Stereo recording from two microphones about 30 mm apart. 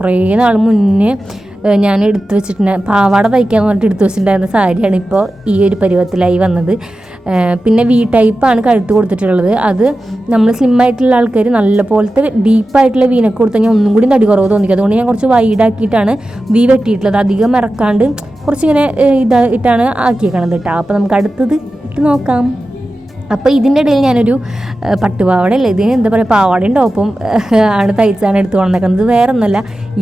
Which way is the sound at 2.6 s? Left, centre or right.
Right.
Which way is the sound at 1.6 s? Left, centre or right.
Right.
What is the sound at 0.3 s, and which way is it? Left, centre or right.
A woman's voice, right.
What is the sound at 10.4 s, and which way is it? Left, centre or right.
A woman's voice, right.